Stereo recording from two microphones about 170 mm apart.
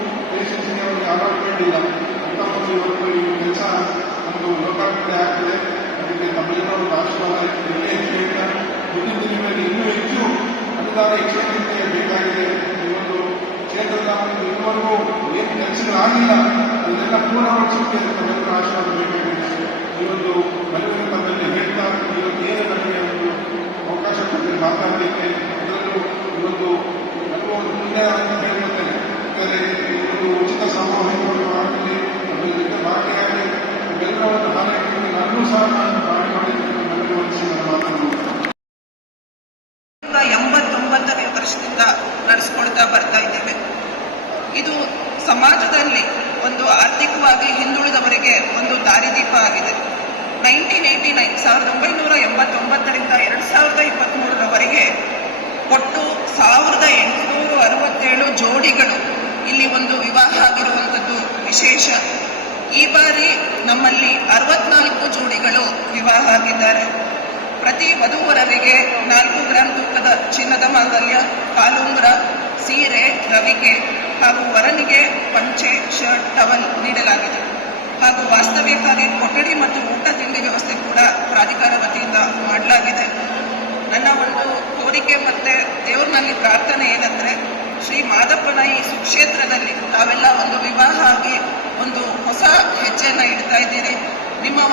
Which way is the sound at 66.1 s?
65° left (ahead or behind).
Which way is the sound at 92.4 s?
65° left (ahead or behind).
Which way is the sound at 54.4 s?
65° left (ahead or behind).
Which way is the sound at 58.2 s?
65° left (ahead or behind).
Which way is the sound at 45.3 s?
70° left (ahead or behind).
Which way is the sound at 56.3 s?
65° left (ahead or behind).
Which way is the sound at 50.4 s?
70° left (ahead or behind).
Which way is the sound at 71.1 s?
65° left (ahead or behind).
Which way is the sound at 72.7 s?
65° left (ahead or behind).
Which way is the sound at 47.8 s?
70° left (ahead or behind).